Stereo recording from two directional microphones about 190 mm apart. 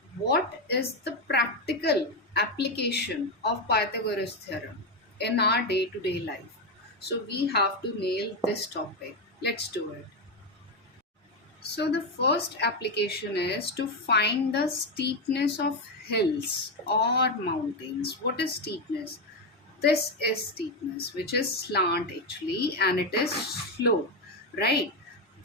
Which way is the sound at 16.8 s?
60° left (ahead or behind).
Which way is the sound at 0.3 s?
60° left (ahead or behind).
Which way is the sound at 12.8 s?
60° left (ahead or behind).